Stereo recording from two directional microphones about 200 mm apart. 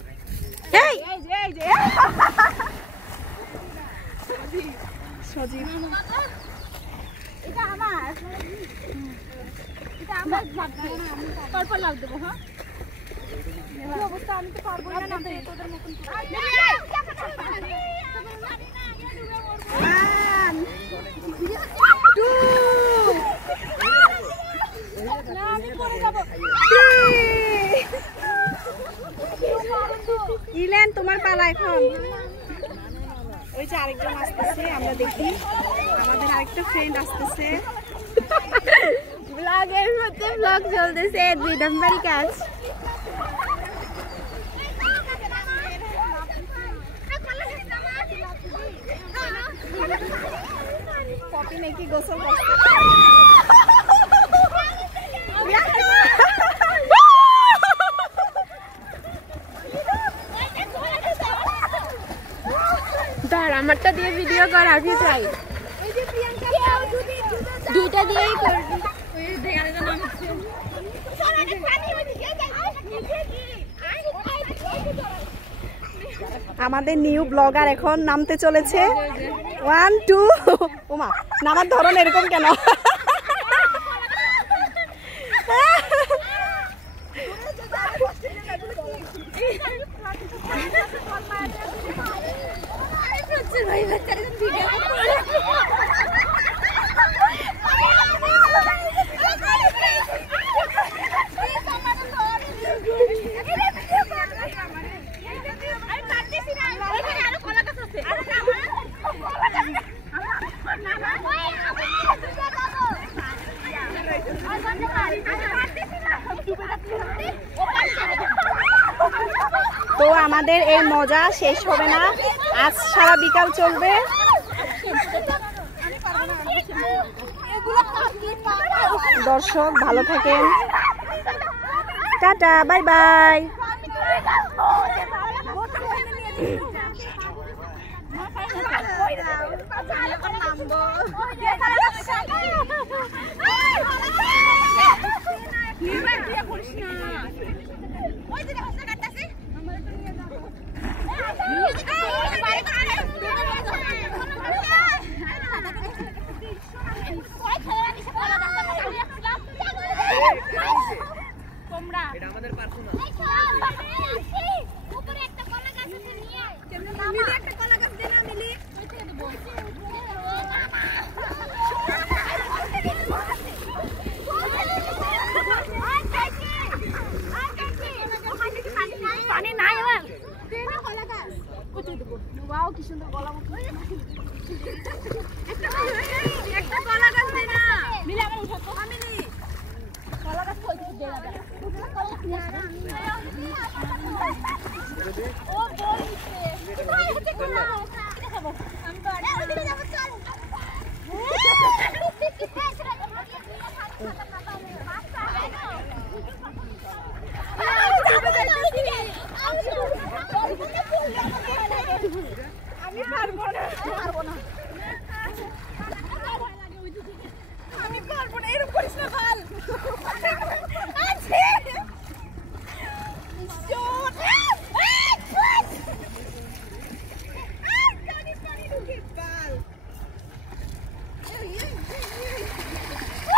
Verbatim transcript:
এই এই যে এই যে সজি সজি এটা আমার এটা আমার লাগবে না আমি পরপর লাগ দেব হ্যাঁ এই অবস্থা আমি তো পারবো না না তোদের মতন করে না আমি পড়ে যাব ইলেন তোমার পালা এখন ওই যে আরেকজন আসতেছে আমরা দেখি আমাদের আরেকটা ফ্রেন্ড আসতেছে ব্লগের মধ্যে ব্লগ চলতেছে দুই নম্বরই কাজ পপি নাকি গোসল করছে দাঁড় আমারটা দিয়ে ভিডিও কর আগে চাই দুইটা দিয়েই করবি আমাদের নিউ ব্লগার এখন নামতে চলেছে ওয়ান টু ওমা নামার ধরন এরকম কেন তো আমাদের এই মজা শেষ হবে না আজ সারা বিকাল চলবে দর্শক ভালো থাকেন টাটা বাই বাই তোমরা এটা আমাদের পার্সোনাল উপরে একটা কলা গাছ আছে নিয়ে মিলি একটা কলা গাছ দে না মিলি ওই থেকে দেব পানি নাই আমার দে না কলা গাছ কোথায় দেব ওয়াও কি সুন্দর গলা মতো একটা একটা কলা গাছ দে না মিলি আমার উঠাতো মিলি কলা গাছ কই দিতে দেলা দাও ও বলছে ভাই হতে কোন না এটা খাবো আমি তো আরে ওদিকে যাব চল আমি পারবো না পারবো না আমি পারবো না এরকম করিস না ভাল আছে জোর আই জানি জানি ঢুকে বাল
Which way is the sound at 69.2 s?
60° left (ahead or behind).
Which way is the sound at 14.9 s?
5° right (ahead or behind).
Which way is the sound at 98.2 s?
15° right (ahead or behind).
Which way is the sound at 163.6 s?
10° right (ahead or behind).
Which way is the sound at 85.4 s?
Centre (ahead or behind).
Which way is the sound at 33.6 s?
35° left (ahead or behind).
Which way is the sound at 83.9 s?
20° left (ahead or behind).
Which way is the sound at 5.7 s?
60° right (ahead or behind).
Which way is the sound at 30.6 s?
50° left (ahead or behind).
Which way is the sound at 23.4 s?
10° left (ahead or behind).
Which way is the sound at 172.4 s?
15° right (ahead or behind).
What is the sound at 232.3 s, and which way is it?
Splash, 10° left (ahead or behind).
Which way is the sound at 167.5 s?
35° right (ahead or behind).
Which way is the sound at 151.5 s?
5° right (ahead or behind).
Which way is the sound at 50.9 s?
50° right (ahead or behind).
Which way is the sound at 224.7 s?
45° left (ahead or behind).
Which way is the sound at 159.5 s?
25° right (ahead or behind).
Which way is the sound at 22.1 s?
55° left (ahead or behind).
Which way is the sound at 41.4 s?
20° left (ahead or behind).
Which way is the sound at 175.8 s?
Centre (ahead or behind).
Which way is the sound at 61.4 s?
15° left (ahead or behind).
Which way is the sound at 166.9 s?
15° right (ahead or behind).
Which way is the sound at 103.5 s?
10° right (ahead or behind).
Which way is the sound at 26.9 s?
50° left (ahead or behind).